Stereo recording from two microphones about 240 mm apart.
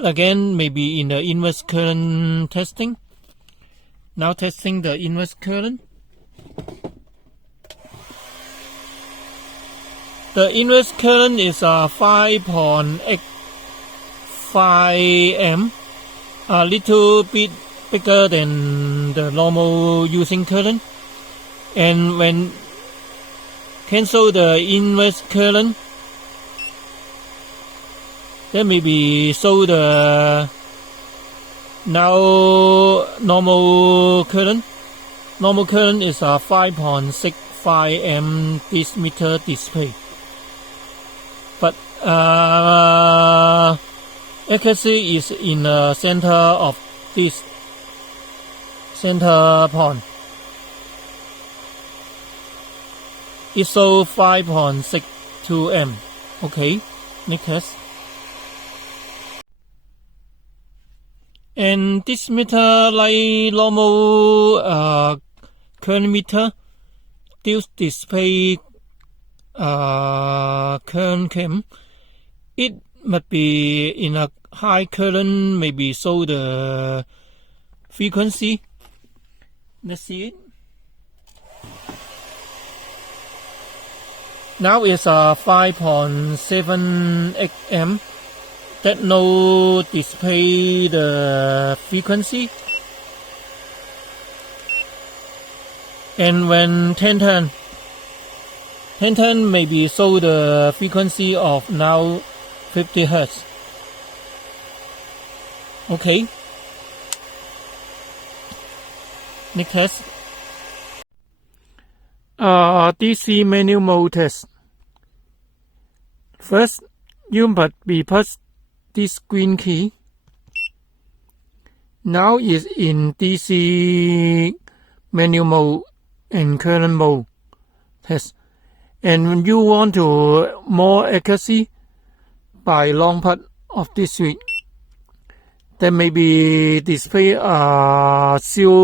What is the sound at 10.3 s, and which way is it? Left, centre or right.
Speech, right.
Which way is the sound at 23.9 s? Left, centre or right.
Right.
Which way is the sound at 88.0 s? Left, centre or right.
Right.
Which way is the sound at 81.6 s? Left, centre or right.
Right.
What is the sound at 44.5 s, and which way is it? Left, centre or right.
Speech, right.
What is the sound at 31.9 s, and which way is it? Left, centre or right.
Speech, right.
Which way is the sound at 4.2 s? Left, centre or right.
Right.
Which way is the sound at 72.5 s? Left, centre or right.
Right.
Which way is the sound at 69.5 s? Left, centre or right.
Right.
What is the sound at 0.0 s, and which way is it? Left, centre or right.
Speech, right.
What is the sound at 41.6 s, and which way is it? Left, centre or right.
Mantra, right.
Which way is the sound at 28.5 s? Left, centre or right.
Right.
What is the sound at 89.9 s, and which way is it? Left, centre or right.
Speech, centre.